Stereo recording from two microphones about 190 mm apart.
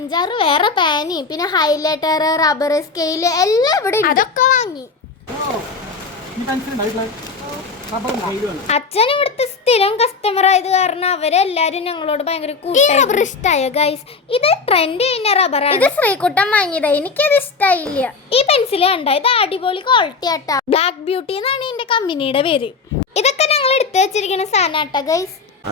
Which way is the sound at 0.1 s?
25° left (ahead or behind).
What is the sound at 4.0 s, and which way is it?
Speech, 45° left (ahead or behind).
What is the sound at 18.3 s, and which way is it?
A child's voice, 30° left (ahead or behind).